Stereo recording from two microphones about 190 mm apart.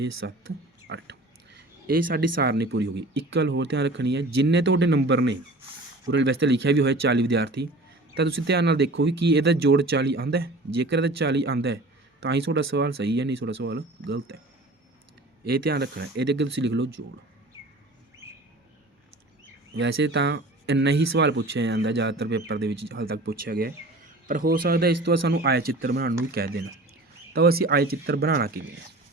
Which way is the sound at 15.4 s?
55° right (ahead or behind).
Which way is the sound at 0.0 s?
90° right.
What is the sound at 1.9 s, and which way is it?
Speech, 50° right (ahead or behind).